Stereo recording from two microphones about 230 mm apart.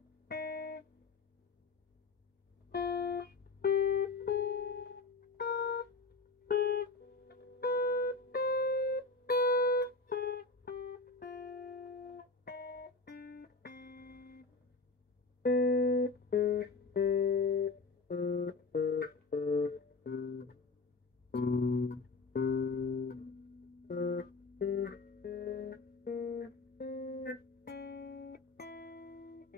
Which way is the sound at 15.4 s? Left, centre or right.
Left.